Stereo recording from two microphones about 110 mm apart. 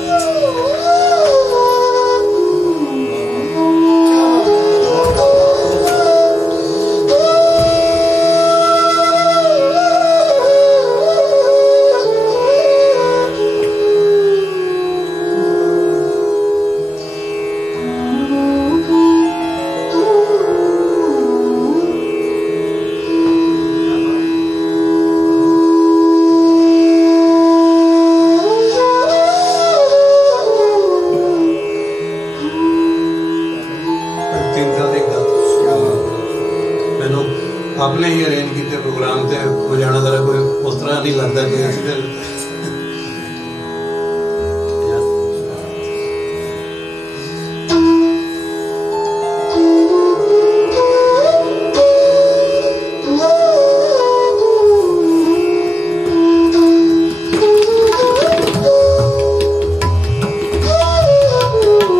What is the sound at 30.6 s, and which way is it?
Music, centre (ahead or behind).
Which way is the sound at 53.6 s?
25° left (ahead or behind).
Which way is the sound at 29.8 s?
Centre (ahead or behind).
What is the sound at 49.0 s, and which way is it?
Music, centre (ahead or behind).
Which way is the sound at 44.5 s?
Centre (ahead or behind).